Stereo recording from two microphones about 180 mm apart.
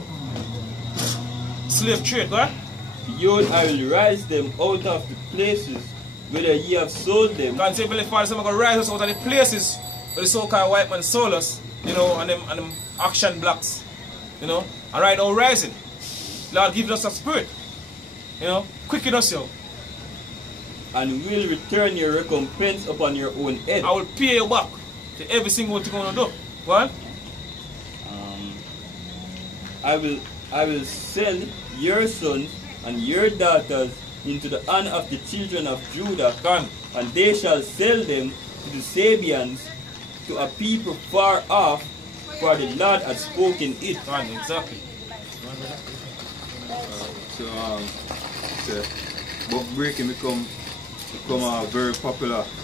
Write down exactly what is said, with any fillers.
Slave trade, what? Yo, I will rise them out of the places whether ye have sold them. God say, Heavenly Father, so I'm going to rise us out of the places where the so-called white man sold us, you know, and them, and them action blocks, you know. And right now, rising. Lord, give us a spirit, you know, quicken us, yo. And will return your recompense upon your own head. I will pay you back to every single what you're going to do. What? Um, I will, I will sell your sons and your daughters into the hand of the children of Judah, Gone. and they shall sell them to the Sabians, to a people far off, for the Lord had spoken it. Gone, exactly. Uh, so, um, so, book breaking become become a very popular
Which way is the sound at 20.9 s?
35° right (ahead or behind).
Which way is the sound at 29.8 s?
35° right (ahead or behind).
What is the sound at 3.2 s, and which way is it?
Speech, 35° right (ahead or behind).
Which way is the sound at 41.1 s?
30° right (ahead or behind).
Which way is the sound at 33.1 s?
35° right (ahead or behind).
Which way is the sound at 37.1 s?
35° right (ahead or behind).